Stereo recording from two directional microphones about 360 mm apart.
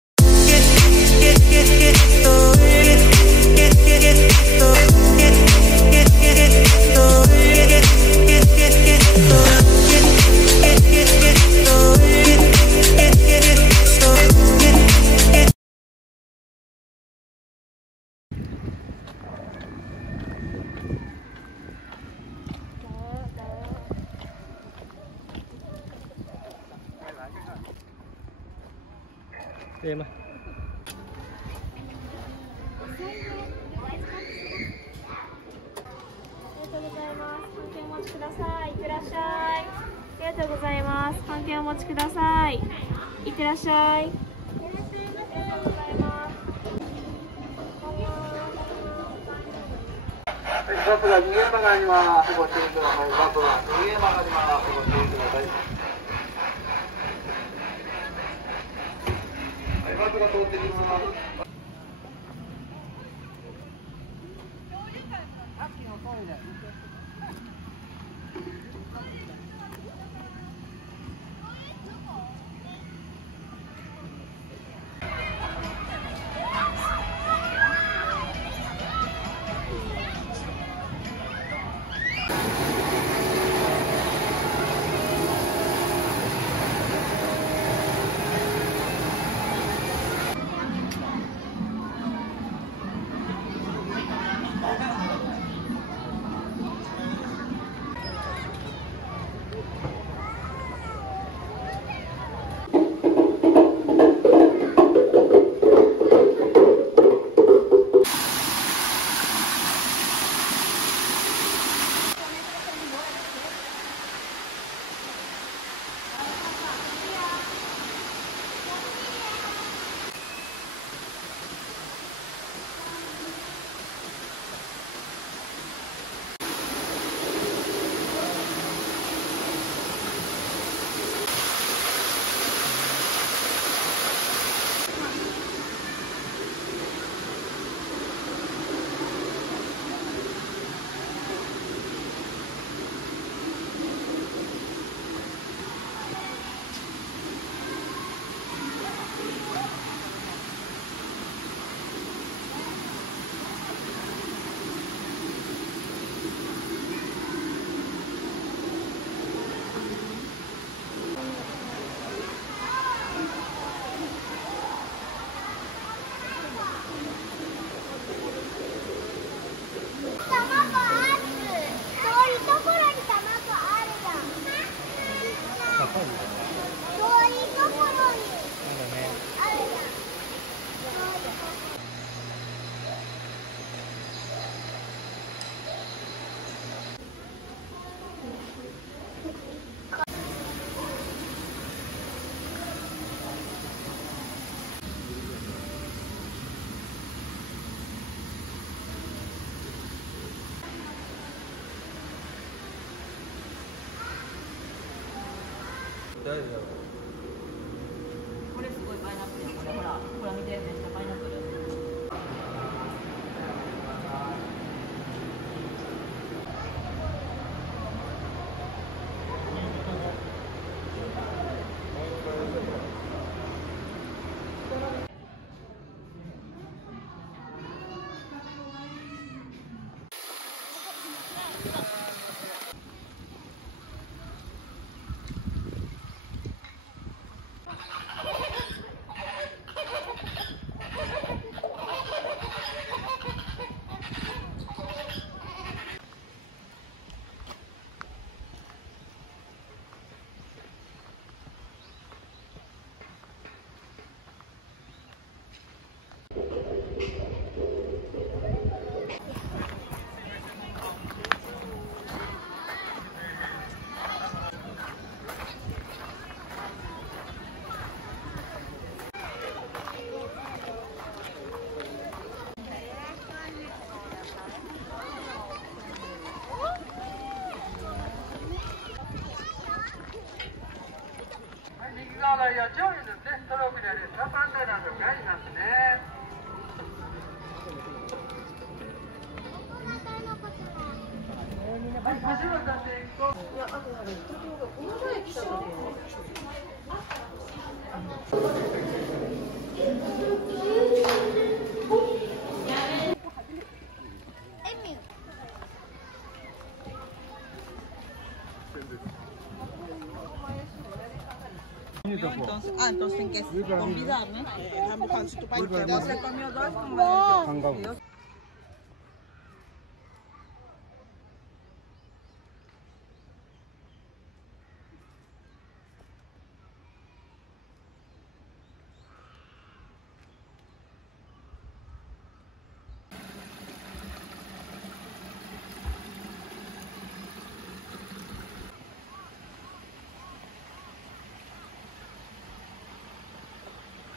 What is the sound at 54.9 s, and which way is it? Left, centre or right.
Sawing, right.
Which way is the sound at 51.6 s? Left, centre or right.
Centre.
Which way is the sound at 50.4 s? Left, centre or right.
Centre.